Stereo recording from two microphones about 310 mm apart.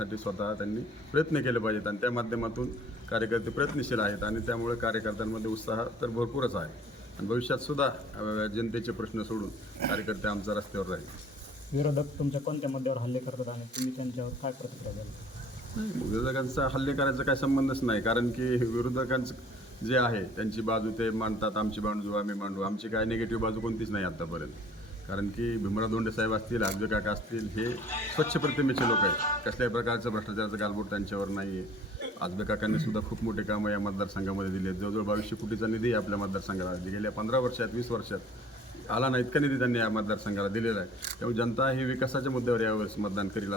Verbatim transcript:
स्वतः त्यांनी प्रयत्न केले पाहिजेत आणि त्या माध्यमातून कार्यकर्ते प्रयत्नशील आहेत आणि त्यामुळे कार्यकर्त्यांमध्ये उत्साह तर भरपूरच आहे आणि भविष्यात सुद्धा जनतेचे प्रश्न सोडून कार्यकर्ते आमच्या रस्त्यावर राहील। विरोधक तुमच्या कोणत्या मुद्द्यावर हल्ले करतात आणि तुम्ही त्यांच्यावर काय प्रतिक्रिया द्याल? विरोधकांचा हल्ले करायचा काही संबंधच नाही, कारण की विरोधकांचं जे आहे त्यांची बाजू ते मांडतात, आमची बाजू आम्ही मांडू, आमची काय निगेटिव्ह बाजू कोणतीच नाही आत्तापर्यंत। कारण की भीमराव धोंडे साहेब असतील, हाजबे काका असतील, हे स्वच्छ प्रतिमेचे लोक आहेत, कसल्याही प्रकारचं भ्रष्टाचाराचं गालबोट त्यांच्यावर नाही आहे। हाजबे काकांनी सुद्धा खूप मोठे कामं या मतदारसंघामध्ये दिले आहेत, जवळजवळ बावीसशे कोटीचा निधी आपल्या मतदारसंघाला गेल्या पंधरा वर्षात वीस वर्षात आला ना इतका निधी त्यांनी या मतदारसंघाला दिलेला आहे। त्यामुळे जनता ही विकासाच्या मुद्द्यावर यावेळेस मतदान करील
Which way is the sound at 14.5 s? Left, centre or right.
Centre.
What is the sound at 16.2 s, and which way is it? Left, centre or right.
Speech, centre.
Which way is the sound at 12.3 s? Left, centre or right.
Centre.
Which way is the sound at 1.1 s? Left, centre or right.
Centre.